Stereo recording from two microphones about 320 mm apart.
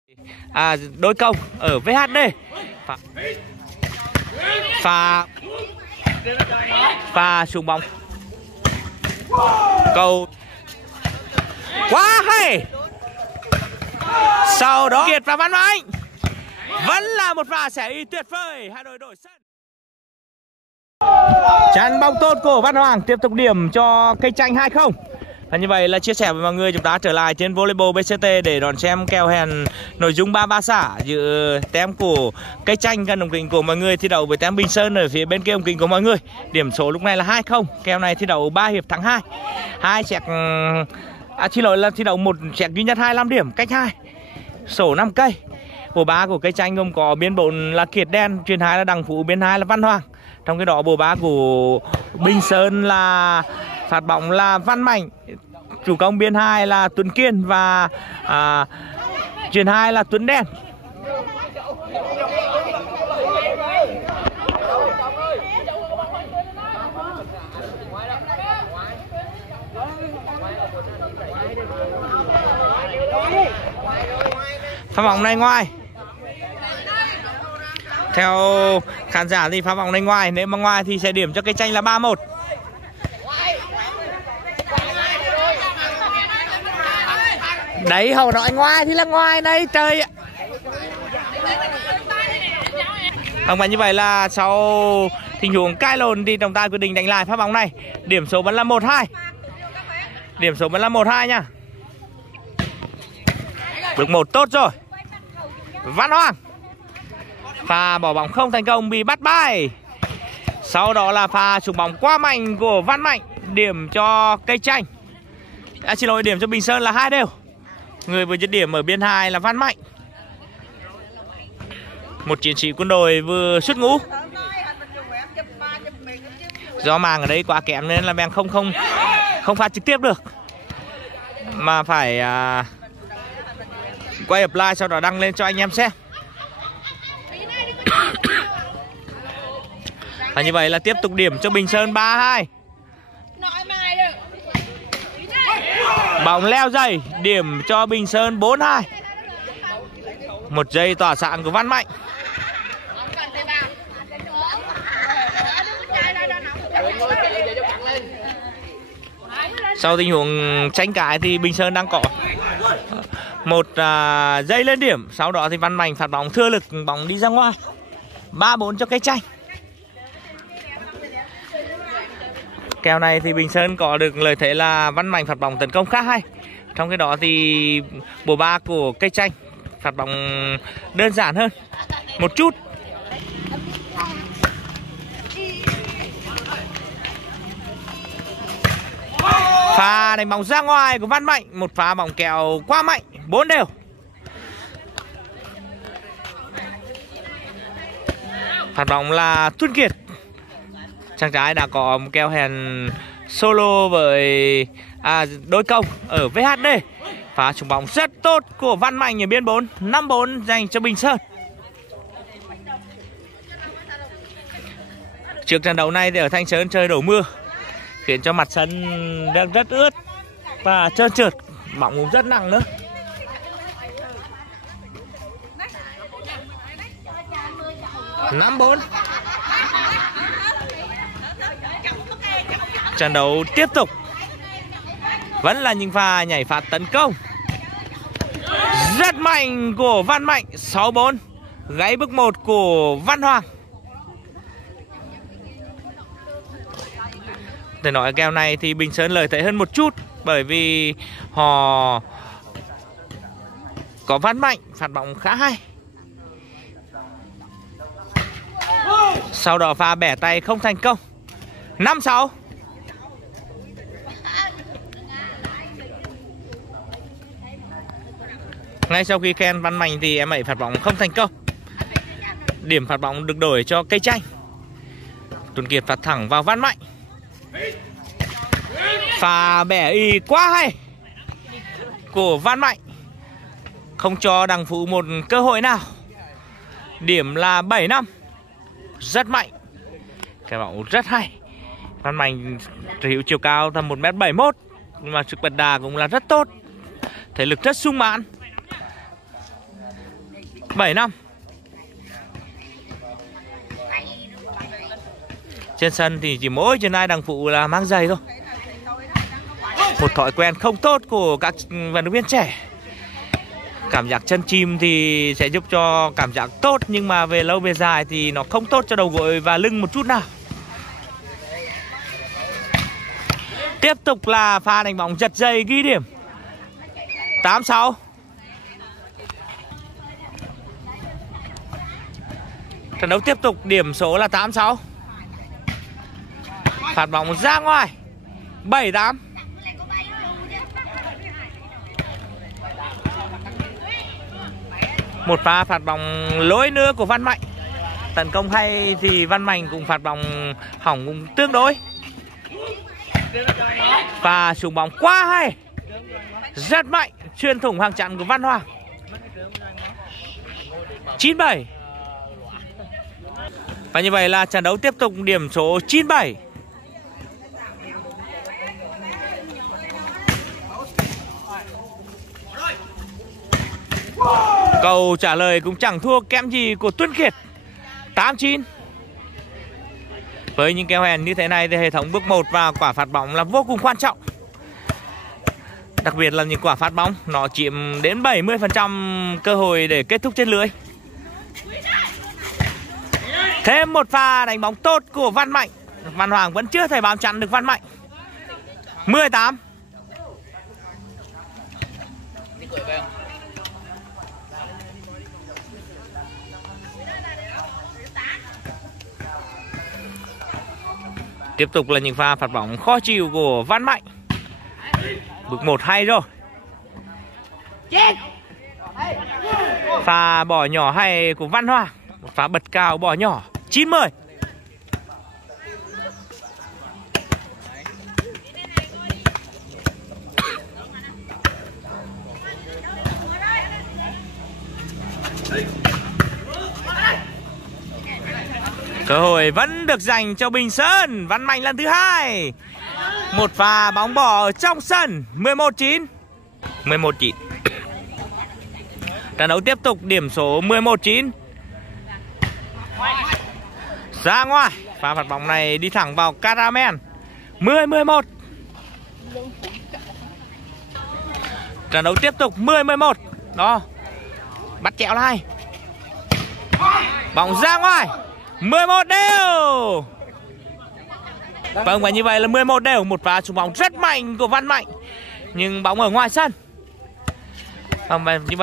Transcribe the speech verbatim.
À, đối công ở vê hát đê. Pha Pha, pha xuống bóng. Cầu quá hay. Sau đó Kiệt và Văn Anh vẫn là một pha xẻ y tuyệt vời. Hai đội đổi sân. Chắn bóng tốt của Văn Hoàng tiếp tục điểm cho cây chanh hai không. Và như vậy là chia sẻ với mọi người, chúng ta trở lại trên Volleyball bê xê tê để đón xem kèo hẹn nội dung ba ba xả giữa tem của cây chanh gần ống kính của mọi người thi đấu với tem Bình Sơn ở phía bên kia ống kính của mọi người. Điểm số lúc này là hai không. Kèo này thi đấu ba hiệp thắng hai. Hai sẹt à, xin lỗi là thi đấu một sẹt duy nhất hai mươi lăm điểm cách hai. Sổ năm cây. Bộ ba của cây chanh gồm có biên bốn là Kiệt Đen, truyền hai là Đằng Phú, biên hai là Văn Hoàng. Trong cái đó bộ ba của Bình Sơn là phạt bóng là Văn Mạnh, chủ công biên hai là Tuấn Kiên và à, truyền hai là Tuấn Đen. Pha bóng này ngoài. Theo khán giả thì pha bóng này ngoài, nếu mà ngoài thì sẽ điểm cho cây chanh là ba một. Đấy, hầu nói ngoài thì là ngoài đấy trời ạ. Không phải như vậy là sau tình huống cai lộn thì trọng tài quyết định đánh lại pha bóng này. Điểm số vẫn là một hai. Điểm số vẫn là một hai nha. Bước một tốt rồi. Văn Hoàng. Pha bỏ bóng không thành công, bị bắt bay. Sau đó là pha sút bóng quá mạnh của Văn Mạnh, điểm cho cây chanh. À, xin lỗi, điểm cho Bình Sơn là hai đều. Người vừa dứt điểm ở biên hai là Văn Mạnh. Một chiến sĩ quân đội vừa xuất ngũ. Do màng ở đây quá kém nên là bèn không không không phạt trực tiếp được, mà phải à, quay apply sau đó đăng lên cho anh em xem. Và như vậy là tiếp tục điểm cho Bình Sơn ba hai. Bóng leo dày, điểm cho Bình Sơn bốn hai. Một giây tỏa sáng của Văn Mạnh. Sau tình huống tranh cãi thì Bình Sơn đang có một uh, giây lên điểm. Sau đó thì Văn Mạnh phạt bóng thưa lực, bóng đi ra ngoài. ba bốn cho cây chanh. Kèo này thì Bình Sơn có được lợi thế là Văn Mạnh phạt bóng tấn công khá hay. Trong cái đó thì bộ ba của cây chanh phạt bóng đơn giản hơn một chút. Pha đánh bóng ra ngoài của Văn Mạnh, một pha bóng kèo quá mạnh, bốn đều. Phạt bóng là Tuấn Kiệt. Chàng trai đã có một kèo hẹn solo với à, đối công ở vê hát đê. Pha trúng bóng rất tốt của Văn Mạnh ở biên bốn, năm bốn dành cho Bình Sơn. Trước trận đấu này thì ở Thanh Sơn trời đổ mưa, khiến cho mặt sân rất, rất ướt và trơn trượt, bóng cũng rất nặng nữa. năm bốn. Trận đấu tiếp tục. Vẫn là những pha nhảy phạt tấn công rất mạnh của Văn Mạnh, sáu bốn. Gáy bước một của Văn Hoàng. Để nói kèo này thì Bình Sơn lợi thế hơn một chút, bởi vì họ có Văn Mạnh phạt bóng khá hay. Sau đó pha bẻ tay không thành công. Năm sáu. Ngay sau khi khen Văn Mạnh thì em ấy phạt bóng không thành công. Điểm phạt bóng được đổi cho Cây Chanh. Tuấn Kiệt phạt thẳng vào Văn Mạnh. Pha bẻ y quá hay của Văn Mạnh, không cho Đằng Phú một cơ hội nào. Điểm là bảy năm. Rất mạnh. Cái bóng rất hay. Văn Mạnh sở hữu chiều cao tầm một mét bảy mươi mốt, nhưng mà sức bật đà cũng là rất tốt, thể lực rất sung mãn. Bảy năm. Trên sân thì chỉ mỗi trên ai Đằng Phụ là mang giày thôi. Một thói quen không tốt của các vận động viên trẻ. Cảm giác chân chim thì sẽ giúp cho cảm giác tốt, nhưng mà về lâu về dài thì nó không tốt cho đầu gối và lưng một chút nào. Tiếp tục là pha đánh bóng giật dây ghi điểm. Tám sáu. Trận đấu tiếp tục, điểm số là tám sáu. Phạt bóng ra ngoài. Bảy tám. Một pha phạt bóng lỗi nữa của Văn Mạnh. Tấn công hay thì Văn Mạnh cũng phạt bóng hỏng cũng tương đối. Và súng bóng quá hay, rất mạnh, xuyên thủng hàng chặn của Văn Hoàng. Chín bảy. Và như vậy là trận đấu tiếp tục, điểm số chín bảy. Câu trả lời cũng chẳng thua kém gì của Tuấn Kiệt. Tám chín. Với những kèo hèn như thế này thì hệ thống bước một vào quả phạt bóng là vô cùng quan trọng. Đặc biệt là những quả phạt bóng nó chiếm đến bảy mươi phần trăm cơ hội để kết thúc trên lưới. Thêm một pha đánh bóng tốt của Văn Mạnh. Văn Hoàng vẫn chưa thể bám chắn được Văn Mạnh. Mười tám. Tiếp tục là những pha phạt bóng khó chịu của Văn Mạnh. Bước một hay rồi. Pha bỏ nhỏ hay của Văn Hoàng. Một pha bật cao bỏ nhỏ. Chín mươi. Cơ hội vẫn được dành cho Bình Sơn. Văn Mạnh lần thứ hai. Một pha bóng bỏ ở trong sân. Mười một chín. Mười một chín. Trận đấu tiếp tục, điểm số mười một chín. Ra ngoài. Pha phạt bóng này đi thẳng vào Caramel. Mười mười một. Trận đấu tiếp tục, mười mười một. Đó. Bắt chéo lại. Bóng ra ngoài. Mười một đều. Vâng, và như vậy là mười một đều. Một pha sút bóng rất mạnh của Văn Mạnh, nhưng bóng ở ngoài sân. Vâng, như vậy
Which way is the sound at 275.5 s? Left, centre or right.
Centre.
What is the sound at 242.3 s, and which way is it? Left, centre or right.
Speech, centre.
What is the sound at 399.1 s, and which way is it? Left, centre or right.
A man's voice, centre.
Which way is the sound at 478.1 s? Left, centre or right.
Centre.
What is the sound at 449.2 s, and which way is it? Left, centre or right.
Speech, centre.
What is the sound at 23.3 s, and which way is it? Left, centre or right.
Speech, right.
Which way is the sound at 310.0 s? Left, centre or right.
Centre.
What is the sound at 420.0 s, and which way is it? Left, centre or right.
Speech, centre.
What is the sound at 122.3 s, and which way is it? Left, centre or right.
Speech, centre.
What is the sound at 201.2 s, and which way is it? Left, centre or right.
Speech, centre.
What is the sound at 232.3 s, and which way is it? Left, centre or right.
Vehicle, left.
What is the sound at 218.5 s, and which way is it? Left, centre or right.
Speech, left.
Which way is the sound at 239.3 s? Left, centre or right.
Centre.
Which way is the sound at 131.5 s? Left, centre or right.
Centre.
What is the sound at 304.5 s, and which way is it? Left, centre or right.
Music, left.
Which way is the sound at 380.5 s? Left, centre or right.
Centre.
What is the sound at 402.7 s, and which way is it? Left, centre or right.
Speech, left.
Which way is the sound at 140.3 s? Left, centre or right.
Centre.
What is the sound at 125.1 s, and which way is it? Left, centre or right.
Vehicle, left.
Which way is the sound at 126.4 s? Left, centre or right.
Centre.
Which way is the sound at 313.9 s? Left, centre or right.
Centre.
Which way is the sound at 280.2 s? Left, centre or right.
Centre.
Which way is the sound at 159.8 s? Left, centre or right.
Centre.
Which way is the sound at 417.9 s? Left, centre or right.
Left.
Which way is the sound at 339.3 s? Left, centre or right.
Left.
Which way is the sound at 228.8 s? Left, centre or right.
Left.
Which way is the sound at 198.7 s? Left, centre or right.
Centre.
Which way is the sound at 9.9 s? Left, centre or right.
Centre.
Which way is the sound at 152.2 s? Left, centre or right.
Left.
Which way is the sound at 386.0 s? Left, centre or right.
Centre.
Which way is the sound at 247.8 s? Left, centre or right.
Centre.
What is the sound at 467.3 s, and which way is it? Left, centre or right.
Speech, centre.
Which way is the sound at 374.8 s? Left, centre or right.
Centre.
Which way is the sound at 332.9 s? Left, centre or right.
Centre.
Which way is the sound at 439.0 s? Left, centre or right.
Centre.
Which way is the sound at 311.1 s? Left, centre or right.
Centre.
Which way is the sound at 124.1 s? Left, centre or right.
Left.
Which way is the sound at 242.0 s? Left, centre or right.
Centre.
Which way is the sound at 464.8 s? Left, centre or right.
Centre.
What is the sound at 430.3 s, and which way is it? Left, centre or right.
Cough, centre.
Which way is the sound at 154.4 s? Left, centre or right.
Left.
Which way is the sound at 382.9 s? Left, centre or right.
Centre.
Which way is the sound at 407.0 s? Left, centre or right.
Left.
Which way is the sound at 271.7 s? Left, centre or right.
Left.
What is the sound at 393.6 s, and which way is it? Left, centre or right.
A man's voice, centre.